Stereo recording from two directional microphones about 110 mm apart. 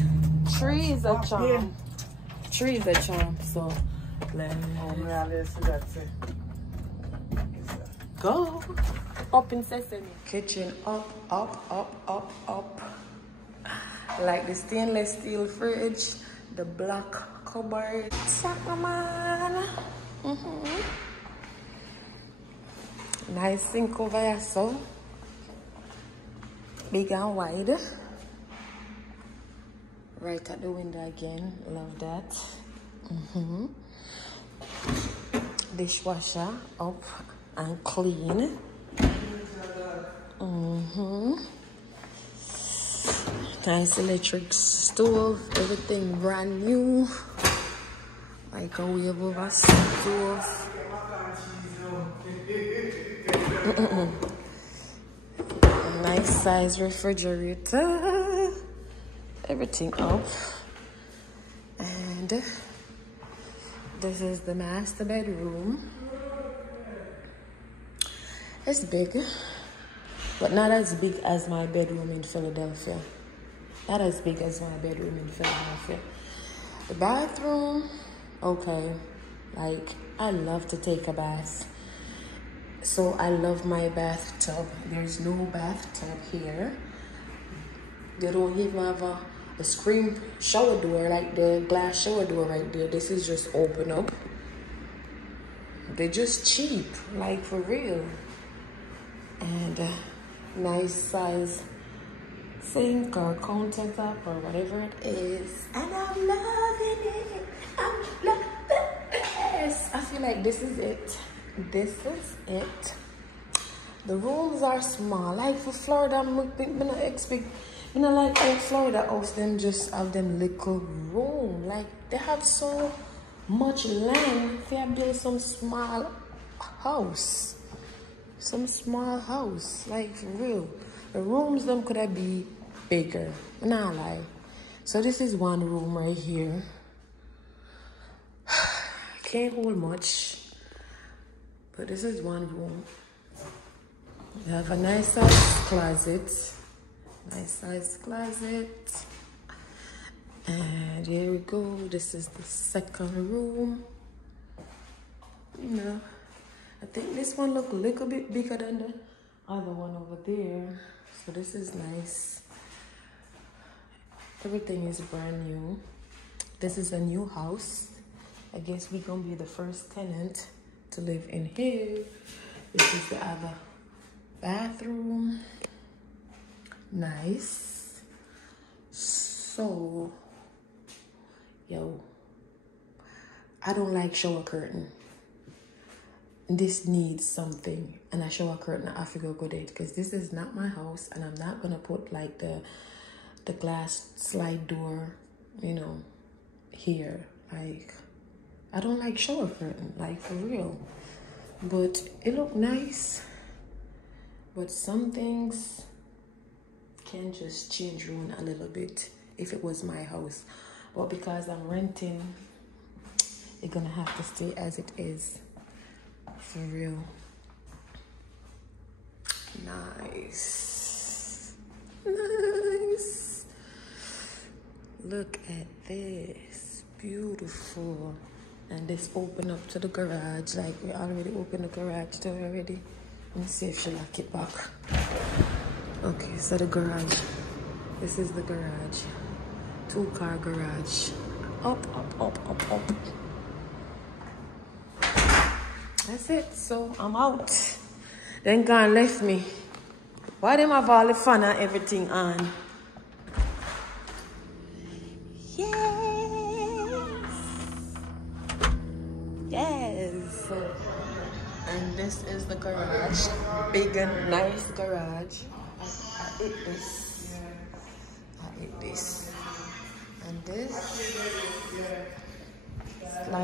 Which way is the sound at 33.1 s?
Centre (ahead or behind).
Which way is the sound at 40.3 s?
50° left (ahead or behind).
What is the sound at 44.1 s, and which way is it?
Speech, 60° left (ahead or behind).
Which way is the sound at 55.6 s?
30° left (ahead or behind).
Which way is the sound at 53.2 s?
20° left (ahead or behind).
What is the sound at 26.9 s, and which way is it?
A woman's voice, 20° left (ahead or behind).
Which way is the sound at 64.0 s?
15° left (ahead or behind).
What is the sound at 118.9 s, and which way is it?
A woman's voice, 25° left (ahead or behind).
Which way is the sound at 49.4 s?
20° left (ahead or behind).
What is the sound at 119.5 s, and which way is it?
A woman's voice, 40° left (ahead or behind).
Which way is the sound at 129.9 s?
25° left (ahead or behind).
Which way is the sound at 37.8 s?
45° left (ahead or behind).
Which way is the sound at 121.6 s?
45° left (ahead or behind).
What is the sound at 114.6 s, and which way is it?
A woman's voice, 40° left (ahead or behind).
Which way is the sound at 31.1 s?
50° left (ahead or behind).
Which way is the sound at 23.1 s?
25° left (ahead or behind).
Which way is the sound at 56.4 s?
50° left (ahead or behind).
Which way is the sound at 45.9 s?
40° left (ahead or behind).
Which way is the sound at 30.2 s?
25° left (ahead or behind).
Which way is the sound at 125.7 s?
40° left (ahead or behind).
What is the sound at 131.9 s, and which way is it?
A woman's voice, 30° left (ahead or behind).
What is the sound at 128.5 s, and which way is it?
A woman's voice, 20° left (ahead or behind).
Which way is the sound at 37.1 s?
15° right (ahead or behind).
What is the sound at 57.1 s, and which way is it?
Speech, 20° left (ahead or behind).